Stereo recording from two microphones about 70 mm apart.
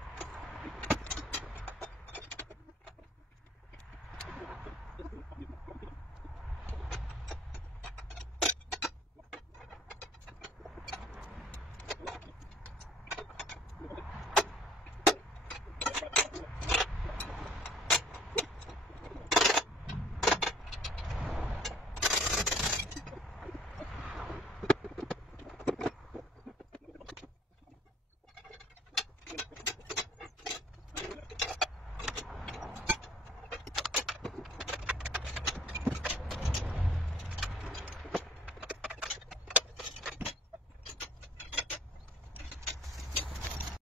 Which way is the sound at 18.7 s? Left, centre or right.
Centre.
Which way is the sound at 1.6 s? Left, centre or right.
Left.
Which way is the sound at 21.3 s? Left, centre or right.
Right.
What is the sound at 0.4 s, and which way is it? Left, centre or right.
Vehicle, centre.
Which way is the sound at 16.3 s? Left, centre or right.
Centre.